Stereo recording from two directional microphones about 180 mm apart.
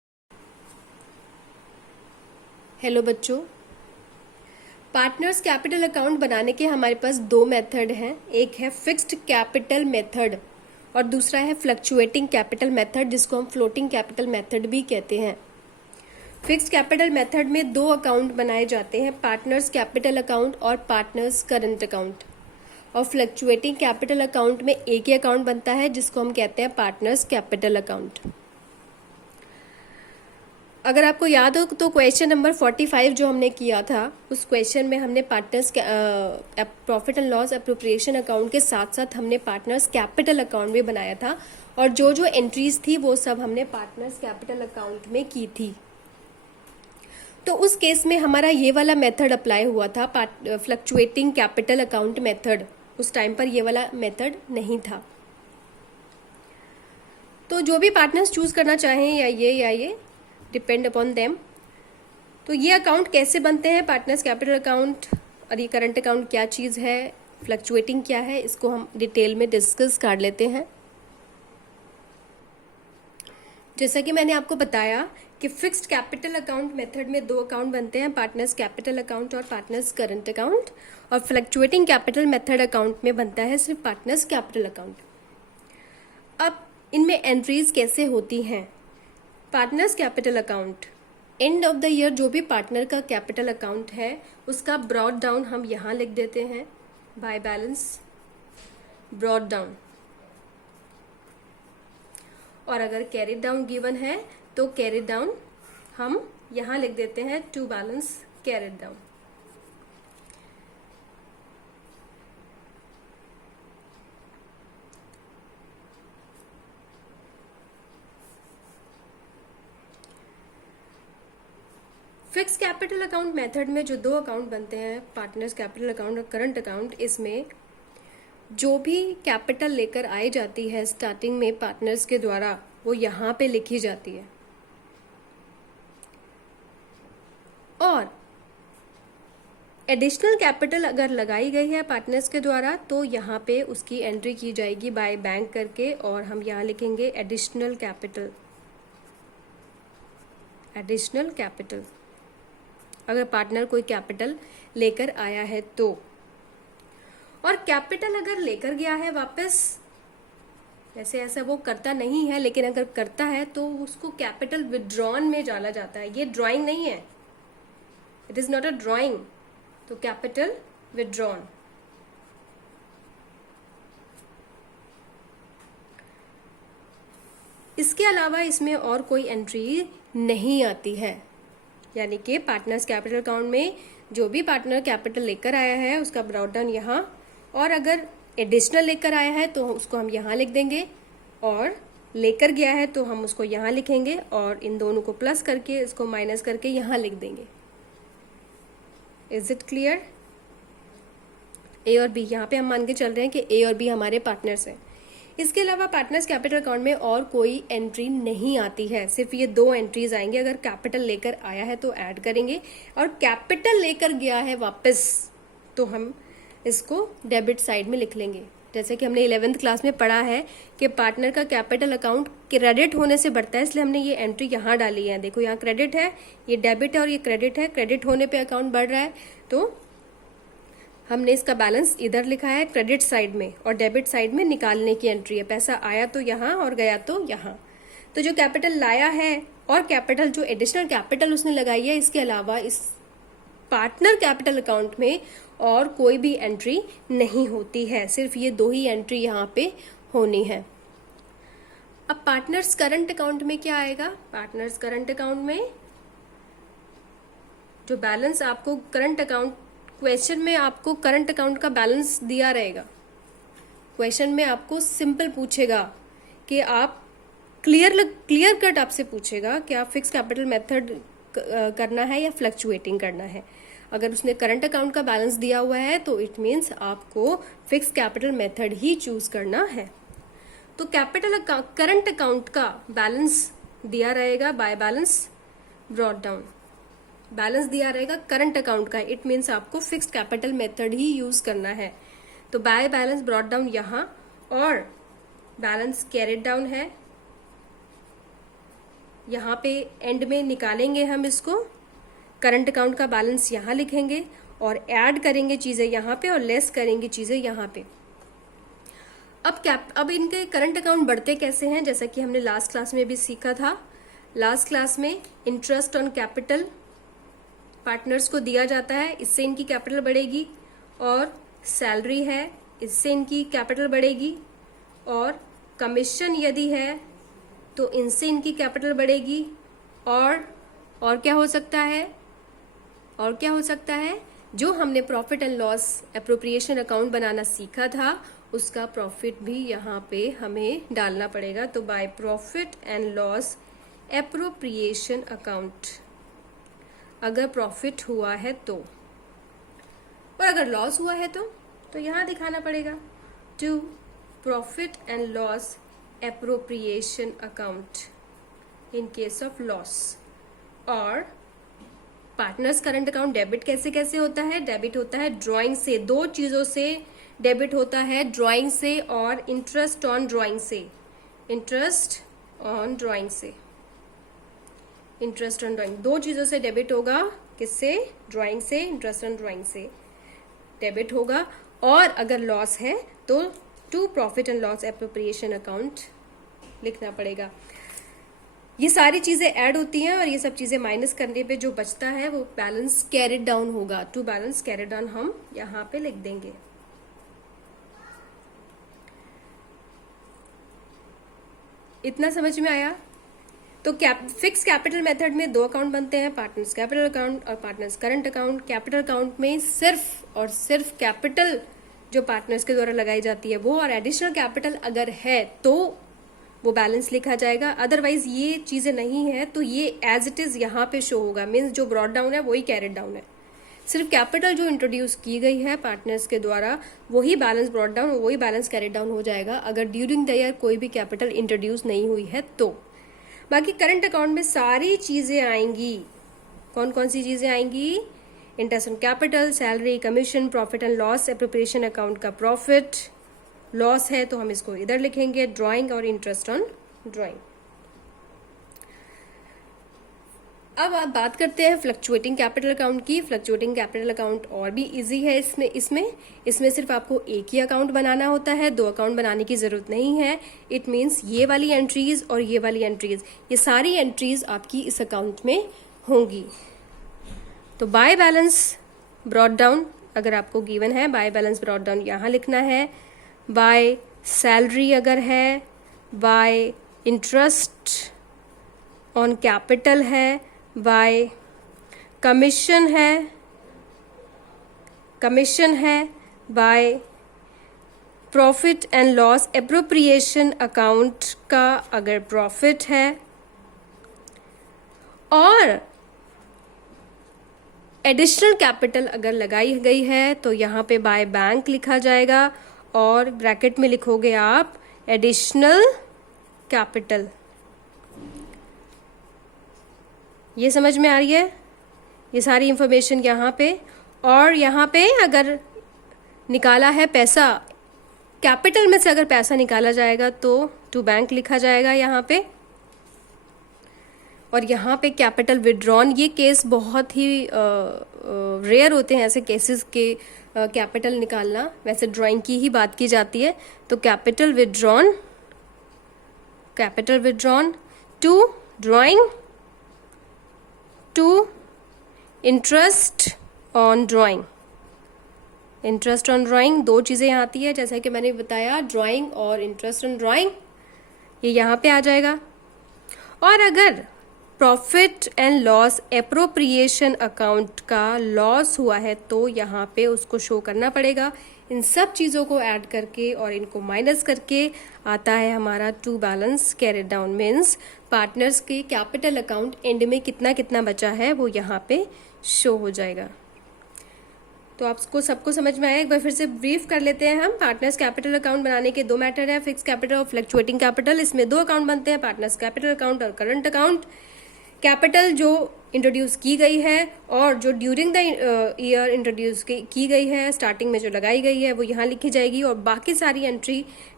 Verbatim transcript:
Hello बच्चों, partners capital account बनाने के हमारे पास दो मेथड हैं। एक है फिक्स्ड कैपिटल मेथड और दूसरा है फ्लक्चुएटिंग कैपिटल मेथड, जिसको हम फ्लोटिंग कैपिटल मेथड भी कहते हैं। फिक्स्ड कैपिटल मेथड में दो अकाउंट बनाए जाते हैं, पार्टनर्स कैपिटल अकाउंट और पार्टनर्स करंट अकाउंट। और फ्लक्चुएटिंग कैपिटल अकाउंट में एक ही अकाउंट बनता है, जिसको हम कहते हैं पार्टनर्स कैपिटल अकाउंट। अगर आपको याद हो तो क्वेश्चन नंबर पैंतालीस जो हमने किया था, उस क्वेश्चन में हमने partners profit and loss appropriation account के साथ साथ हमने पार्टनर्स कैपिटल अकाउंट भी बनाया था, और जो जो एंट्रीज थी वो सब हमने पार्टनर्स कैपिटल अकाउंट में की थी। तो उस केस में हमारा ये वाला मेथड अप्लाई हुआ था, फ्लक्चुएटिंग कैपिटल अकाउंट मेथड। उस टाइम पर ये वाला मेथड नहीं था। तो जो भी पार्टनर्स चूज करना चाहें, या ये या ये डिपेंड अपॉन देम। तो ये अकाउंट कैसे बनते हैं, पार्टनर्स कैपिटल अकाउंट और ये करंट अकाउंट क्या चीज़ है, फ्लक्चुएटिंग क्या है, इसको हम डिटेल में डिस्कस कर लेते हैं। जैसा कि मैंने आपको बताया कि फिक्स्ड कैपिटल अकाउंट मेथड में दो अकाउंट बनते हैं, पार्टनर्स कैपिटल अकाउंट और पार्टनर्स करंट अकाउंट। और फ्लक्चुएटिंग कैपिटल मेथड अकाउंट में बनता है सिर्फ पार्टनर्स कैपिटल अकाउंट। अब इनमें एंट्रीज कैसे होती हैं? Partners capital account, end of the year जो भी पार्टनर का कैपिटल अकाउंट है उसका ब्रॉड डाउन हम यहाँ लिख देते हैं बाय बैलेंस ब्रॉड डाउन। और अगर कैरिड डाउन गिवन है तो कैरिड डाउन हम यहाँ लिख देते हैं to balance carried down. Fix capital account method में जो दो अकाउंट बनते हैं, पार्टनर्स कैपिटल अकाउंट और करंट अकाउंट, इसमें जो भी कैपिटल लेकर आई जाती है स्टार्टिंग में पार्टनर्स के द्वारा, वो यहाँ पे लिखी जाती है। और एडिशनल कैपिटल अगर लगाई गई है पार्टनर्स के द्वारा तो यहाँ पे उसकी एंट्री की जाएगी बाय बैंक करके, और हम यहाँ लिखेंगे एडिशनल कैपिटल एडिशनल कैपिटल अगर पार्टनर कोई कैपिटल लेकर आया है तो। और कैपिटल अगर लेकर गया है वापस, वैसे ऐसा वो करता नहीं है, लेकिन अगर करता है तो उसको कैपिटल विड्रॉन में डाला जाता है। ये ड्राइंग नहीं है, it is not a drawing. तो कैपिटल विड्रॉन। इसके अलावा इसमें और कोई एंट्री नहीं आती है, यानी कि पार्टनर्स कैपिटल अकाउंट में जो भी पार्टनर कैपिटल लेकर आया है उसका ब्रॉड डाउन यहाँ, और अगर एडिशनल लेकर आया है तो उसको हम यहाँ लिख देंगे, और लेकर गया है तो हम उसको यहाँ लिखेंगे, और इन दोनों को प्लस करके इसको माइनस करके यहाँ लिख देंगे। Is it clear? ए और बी, यहाँ पे हम मान के चल रहे हैं कि ए और बी हमारे पार्टनर्स हैं। इसके अलावा पार्टनर्स कैपिटल अकाउंट में और कोई एंट्री नहीं आती है, सिर्फ ये दो एंट्रीज आएंगे। अगर कैपिटल लेकर आया है तो ऐड करेंगे, और कैपिटल लेकर गया है वापस तो हम इसको डेबिट साइड में लिख लेंगे। जैसे कि हमने इलेवेंथ क्लास में पढ़ा है कि पार्टनर का कैपिटल अकाउंट क्रेडिट होने से बढ़ता है, इसलिए हमने ये एंट्री यहाँ डाली है। देखो यहाँ क्रेडिट है, ये डेबिट है और ये क्रेडिट है। क्रेडिट होने पे अकाउंट बढ़ रहा है तो हमने इसका बैलेंस इधर लिखा है क्रेडिट साइड में, और डेबिट साइड में निकालने की एंट्री है। पैसा आया तो यहाँ और गया तो यहाँ। तो जो कैपिटल लाया है और कैपिटल जो एडिशनल कैपिटल उसने लगाई है, इसके अलावा इस पार्टनर कैपिटल अकाउंट में और कोई भी एंट्री नहीं होती है, सिर्फ ये दो ही एंट्री यहाँ पे होनी है। अब पार्टनर्स करंट अकाउंट में क्या आएगा? पार्टनर्स करंट अकाउंट में जो बैलेंस आपको करंट अकाउंट, क्वेश्चन में आपको करंट अकाउंट का बैलेंस दिया रहेगा। क्वेश्चन में आपको सिंपल पूछेगा कि आप क्लियर क्लियर कट आपसे पूछेगा कि आप फिक्स कैपिटल मेथड करना है या फ्लक्चुएटिंग करना है। अगर उसने करंट अकाउंट का बैलेंस दिया हुआ है तो इट मीन्स आपको फिक्स कैपिटल मेथड ही चूज करना है। तो कैपिटल करंट अकाउंट का बैलेंस दिया रहेगा by balance brought down. Balance दिया रहेगा करंट अकाउंट का, इट मीन्स आपको फिक्स्ड कैपिटल मेथड ही यूज करना है। तो बाय बैलेंस ब्रॉड डाउन यहाँ, और बैलेंस कैरिड डाउन है यहाँ पे एंड में निकालेंगे हम इसको, करंट अकाउंट का बैलेंस यहाँ लिखेंगे और ऐड करेंगे चीजें यहाँ पे और लेस करेंगे चीजें यहाँ पे। अब कैप अब इनके करंट अकाउंट बढ़ते कैसे हैं, जैसा कि हमने लास्ट क्लास में भी सीखा था। लास्ट क्लास में इंटरेस्ट ऑन कैपिटल पार्टनर्स को दिया जाता है, इससे इनकी कैपिटल बढ़ेगी, और सैलरी है, इससे इनकी कैपिटल बढ़ेगी, और कमीशन यदि है तो इनसे इनकी कैपिटल बढ़ेगी, और और क्या हो सकता है और क्या हो सकता है जो हमने profit and loss appropriation account बनाना सीखा था उसका प्रॉफिट भी यहाँ पे हमें डालना पड़ेगा। तो by profit and loss appropriation account अगर प्रॉफिट हुआ है तो, और अगर लॉस हुआ है तो तो यहाँ दिखाना पड़ेगा to profit and loss appropriation account in case of loss. और पार्टनर्स करंट अकाउंट डेबिट कैसे कैसे होता है, डेबिट होता है ड्राइंग से, दो चीजों से डेबिट होता है, ड्राइंग से और इंटरेस्ट ऑन ड्राइंग से, इंटरेस्ट ऑन ड्राइंग से, इंटरेस्ट ऑन ड्राइंग, दो चीजों से डेबिट होगा, किससे, ड्राइंग से, इंटरेस्ट ऑन ड्राइंग से डेबिट होगा। और अगर लॉस है तो to profit and loss appropriation account लिखना पड़ेगा। ये सारी चीजें ऐड होती हैं और ये सब चीजें माइनस करने पे जो बचता है वो बैलेंस कैरिड डाउन होगा। टू बैलेंस कैरिड डाउन हम यहाँ पे लिख देंगे। इतना समझ में आया? तो कैप फिक्स कैपिटल मेथड में दो अकाउंट बनते हैं, पार्टनर्स कैपिटल अकाउंट और partners current account. Capital account में सिर्फ और सिर्फ कैपिटल जो पार्टनर्स के द्वारा लगाई जाती है वो, और एडिशनल कैपिटल अगर है तो वो बैलेंस लिखा जाएगा। अदरवाइज ये चीजें नहीं है तो ये एज इट इज यहाँ पे शो होगा, मीन्स जो ब्रॉट डाउन है वही कैरिड डाउन है। सिर्फ कैपिटल जो इंट्रोड्यूस की गई है पार्टनर्स के द्वारा वही बैलेंस ब्रॉट डाउन, वही बैलेंस कैरिड डाउन हो जाएगा अगर ड्यूरिंग द ईयर कोई भी कैपिटल इंट्रोड्यूस नहीं हुई है तो। बाकी करंट अकाउंट में सारी चीजें आएंगी। कौन कौन सी चीजें आएंगी? Interest on capital, salary, commission, profit and loss appropriation account का प्रॉफिट, लॉस है तो हम इसको इधर लिखेंगे, ड्राइंग और इंटरेस्ट ऑन ड्राइंग। अब आप बात करते हैं फ्लक्चुएटिंग कैपिटल अकाउंट की। फ्लक्चुएटिंग कैपिटल अकाउंट और भी इजी है इसमें इसमें इसमें सिर्फ आपको एक ही अकाउंट बनाना होता है, दो अकाउंट बनाने की जरूरत नहीं है। इट मीन्स ये वाली एंट्रीज और ये वाली एंट्रीज, ये सारी एंट्रीज आपकी इस अकाउंट में होंगी। तो बाय बैलेंस ब्रॉट डाउन अगर आपको गिवन है, बाय बैलेंस ब्रॉट डाउन यहाँ लिखना है। बाय सैलरी अगर है, बाय इंटरेस्ट ऑन कैपिटल है, बाय कमीशन है कमीशन है by profit and loss appropriation account का अगर प्रॉफिट है, और एडिशनल कैपिटल अगर लगाई गई है तो यहाँ पे बाय बैंक लिखा जाएगा और ब्रैकेट में लिखोगे आप एडिशनल कैपिटल। ये समझ में आ रही है ये सारी इंफॉर्मेशन यहाँ पे। और यहाँ पे अगर निकाला है पैसा, कैपिटल में से अगर पैसा निकाला जाएगा तो टू बैंक लिखा जाएगा यहाँ पे। और यहाँ पे कैपिटल विड्रॉन, ये केस बहुत ही रेयर होते हैं ऐसे केसेस के कैपिटल uh, निकालना, वैसे ड्राइंग की ही बात की जाती है। तो capital withdrawn capital withdrawn to drawing to interest on drawing interest on drawing दो चीजें यहाँ आती है, जैसा कि मैंने बताया, ड्राइंग और इंटरेस्ट ऑन ड्राइंग, ये यहाँ पे आ जाएगा। और अगर profit and loss appropriation account का लॉस हुआ है तो यहाँ पे उसको शो करना पड़ेगा। इन सब चीज़ों को ऐड करके और इनको माइनस करके आता है हमारा to balance carried down, means partners के कैपिटल अकाउंट एंड में कितना कितना बचा है वो यहाँ पे शो हो जाएगा। तो आपको सबको समझ में आया? एक बार फिर से ब्रीफ कर लेते हैं हम। पार्टनर्स कैपिटल अकाउंट बनाने के दो मेथड है, फिक्स कैपिटल और फ्लक्चुएटिंग कैपिटल। इसमें दो अकाउंट बनते हैं, पार्टनर्स कैपिटल अकाउंट और करंट अकाउंट। कैपिटल जो इंट्रोड्यूस की गई है और जो ड्यूरिंग द ईयर इंट्रोड्यूस की गई है, स्टार्टिंग में जो लगाई गई है वो यहाँ लिखी जाएगी, और बाकी सारी एंट्री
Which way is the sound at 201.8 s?
60° right (ahead or behind).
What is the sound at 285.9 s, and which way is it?
A woman's voice, 65° right (ahead or behind).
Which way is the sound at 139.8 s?
65° right (ahead or behind).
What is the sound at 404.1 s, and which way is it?
A woman's voice, 55° right (ahead or behind).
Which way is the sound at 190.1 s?
45° right (ahead or behind).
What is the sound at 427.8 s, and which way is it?
A woman's voice, 55° right (ahead or behind).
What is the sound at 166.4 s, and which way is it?
A woman's voice, 65° right (ahead or behind).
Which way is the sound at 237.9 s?
55° right (ahead or behind).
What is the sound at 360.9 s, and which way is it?
A woman's voice, 60° right (ahead or behind).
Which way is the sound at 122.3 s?
65° right (ahead or behind).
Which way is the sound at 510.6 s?
65° right (ahead or behind).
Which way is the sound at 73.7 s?
45° right (ahead or behind).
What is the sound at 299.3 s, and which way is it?
A woman's voice, 60° right (ahead or behind).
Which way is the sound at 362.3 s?
60° right (ahead or behind).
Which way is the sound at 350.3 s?
55° right (ahead or behind).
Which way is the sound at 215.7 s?
60° right (ahead or behind).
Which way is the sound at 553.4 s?
60° right (ahead or behind).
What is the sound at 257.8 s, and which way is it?
A woman's voice, 65° right (ahead or behind).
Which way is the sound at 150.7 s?
60° right (ahead or behind).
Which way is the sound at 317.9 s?
65° right (ahead or behind).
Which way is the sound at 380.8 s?
60° right (ahead or behind).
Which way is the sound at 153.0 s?
65° right (ahead or behind).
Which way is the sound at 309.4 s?
60° right (ahead or behind).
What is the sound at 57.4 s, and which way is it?
A woman's voice, 50° right (ahead or behind).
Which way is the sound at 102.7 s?
70° right (ahead or behind).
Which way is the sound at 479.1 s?
65° right (ahead or behind).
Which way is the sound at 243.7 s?
60° right (ahead or behind).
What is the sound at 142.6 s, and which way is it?
A woman's voice, 65° right (ahead or behind).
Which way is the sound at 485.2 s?
65° right (ahead or behind).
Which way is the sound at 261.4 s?
55° right (ahead or behind).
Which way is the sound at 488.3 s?
60° right (ahead or behind).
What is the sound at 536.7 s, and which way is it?
A woman's voice, 60° right (ahead or behind).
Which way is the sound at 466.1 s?
50° right (ahead or behind).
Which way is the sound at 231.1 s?
55° right (ahead or behind).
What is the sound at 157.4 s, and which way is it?
A woman's voice, 60° right (ahead or behind).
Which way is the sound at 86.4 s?
55° right (ahead or behind).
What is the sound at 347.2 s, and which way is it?
A woman's voice, 60° right (ahead or behind).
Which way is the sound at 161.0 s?
65° right (ahead or behind).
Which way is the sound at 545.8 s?
60° right (ahead or behind).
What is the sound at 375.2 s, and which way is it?
A woman's voice, 60° right (ahead or behind).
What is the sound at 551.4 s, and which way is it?
A woman's voice, 55° right (ahead or behind).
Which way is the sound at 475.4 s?
65° right (ahead or behind).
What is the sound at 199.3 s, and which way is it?
A woman's voice, 60° right (ahead or behind).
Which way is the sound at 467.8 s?
60° right (ahead or behind).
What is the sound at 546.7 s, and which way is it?
A woman's voice, 60° right (ahead or behind).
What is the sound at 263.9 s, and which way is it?
A woman's voice, 45° right (ahead or behind).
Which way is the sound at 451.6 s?
50° right (ahead or behind).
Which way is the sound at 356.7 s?
60° right (ahead or behind).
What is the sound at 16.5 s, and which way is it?
A woman's voice, 55° right (ahead or behind).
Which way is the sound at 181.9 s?
55° right (ahead or behind).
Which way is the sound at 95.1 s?
65° right (ahead or behind).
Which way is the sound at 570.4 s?
55° right (ahead or behind).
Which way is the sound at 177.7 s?
65° right (ahead or behind).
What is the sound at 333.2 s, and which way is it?
A woman's voice, 60° right (ahead or behind).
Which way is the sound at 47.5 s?
45° right (ahead or behind).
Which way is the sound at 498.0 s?
55° right (ahead or behind).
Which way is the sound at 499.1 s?
55° right (ahead or behind).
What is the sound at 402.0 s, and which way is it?
A woman's voice, 60° right (ahead or behind).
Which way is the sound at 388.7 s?
55° right (ahead or behind).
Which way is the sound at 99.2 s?
65° right (ahead or behind).